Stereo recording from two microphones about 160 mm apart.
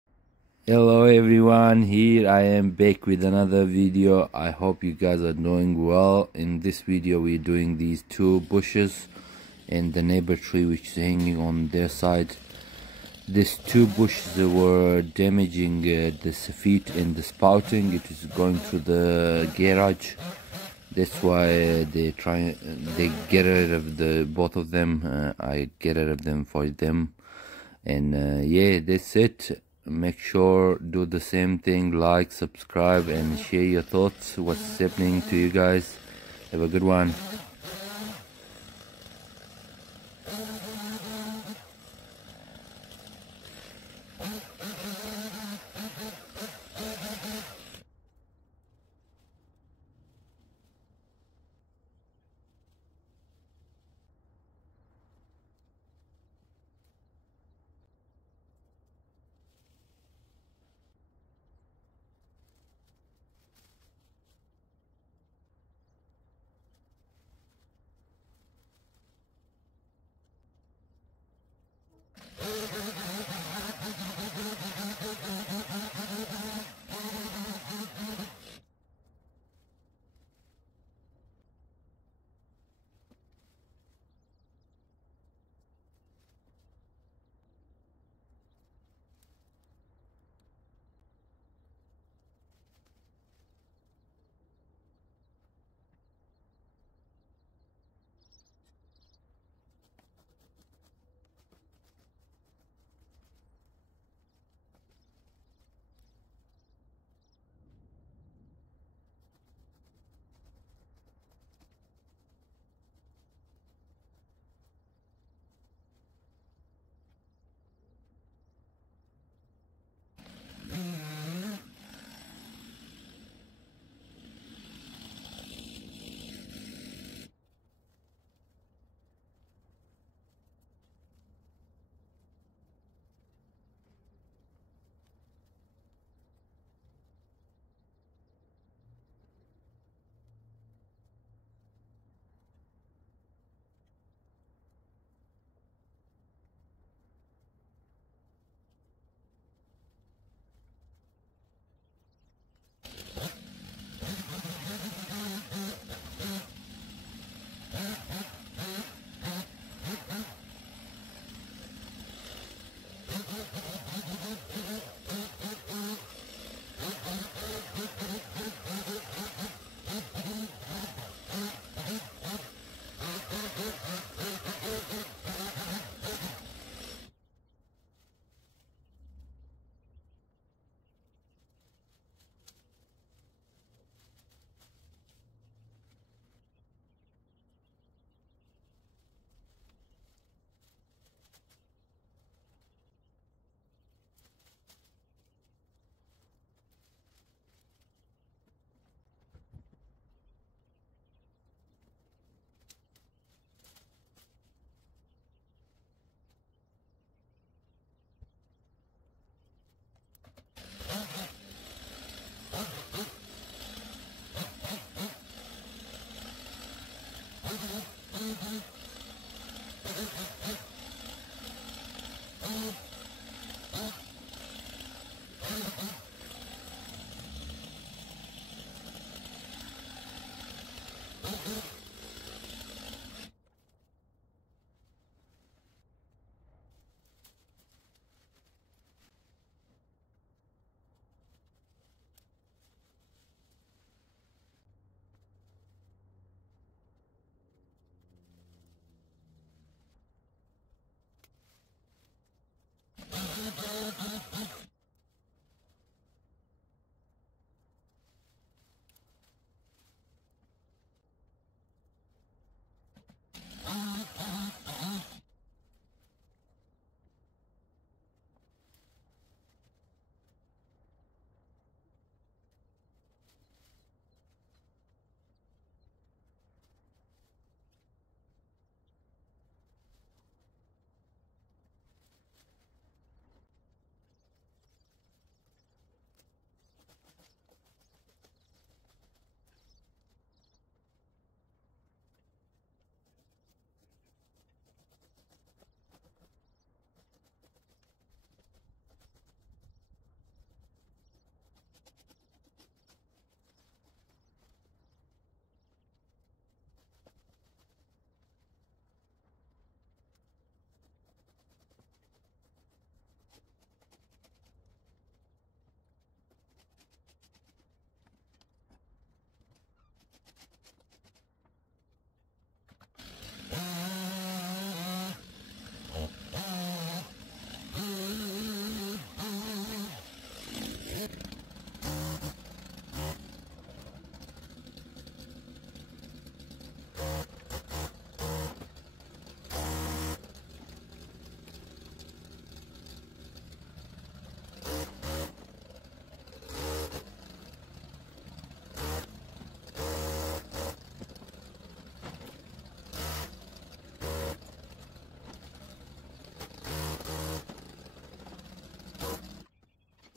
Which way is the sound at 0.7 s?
20° right (ahead or behind).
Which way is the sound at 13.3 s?
25° right (ahead or behind).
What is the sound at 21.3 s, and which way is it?
Speech, 20° right (ahead or behind).